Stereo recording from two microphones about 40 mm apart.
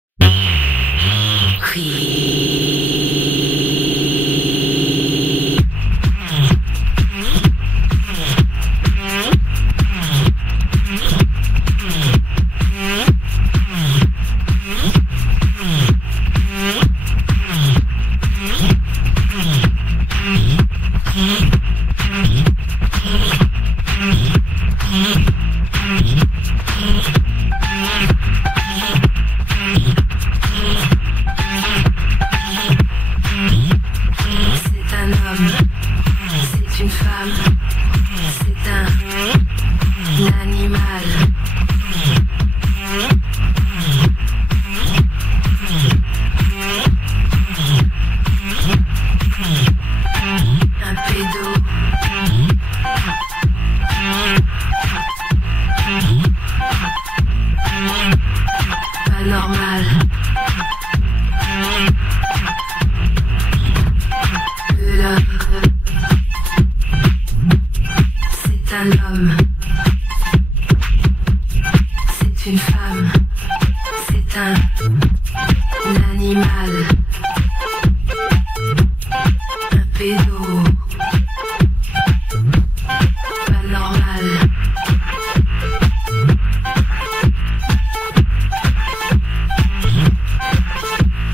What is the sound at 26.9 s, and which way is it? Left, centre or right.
Music, left.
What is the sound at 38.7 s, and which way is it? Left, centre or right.
Music, left.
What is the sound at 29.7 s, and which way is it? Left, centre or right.
Music, left.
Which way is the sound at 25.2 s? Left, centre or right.
Right.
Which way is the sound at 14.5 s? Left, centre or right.
Left.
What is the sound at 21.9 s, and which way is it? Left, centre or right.
Music, right.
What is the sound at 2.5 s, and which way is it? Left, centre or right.
Vehicle, left.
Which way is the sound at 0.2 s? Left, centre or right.
Right.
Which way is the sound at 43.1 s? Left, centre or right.
Right.